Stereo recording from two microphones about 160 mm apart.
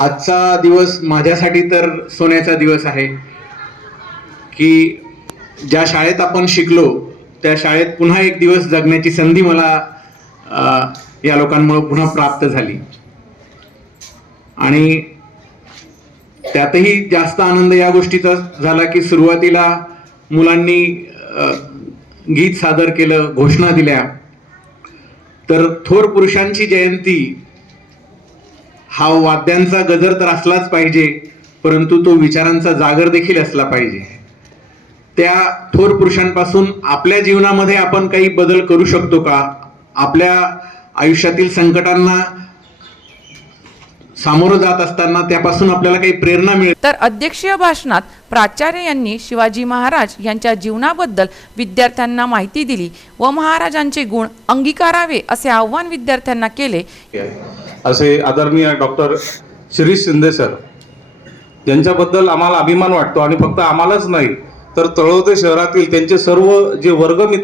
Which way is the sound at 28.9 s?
55° left (ahead or behind).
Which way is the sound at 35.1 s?
50° left (ahead or behind).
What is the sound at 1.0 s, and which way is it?
A man's voice, 55° left (ahead or behind).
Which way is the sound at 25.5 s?
50° left (ahead or behind).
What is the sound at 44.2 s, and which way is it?
A man's voice, 50° left (ahead or behind).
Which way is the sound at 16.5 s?
50° left (ahead or behind).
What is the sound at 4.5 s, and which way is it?
A man's voice, 55° left (ahead or behind).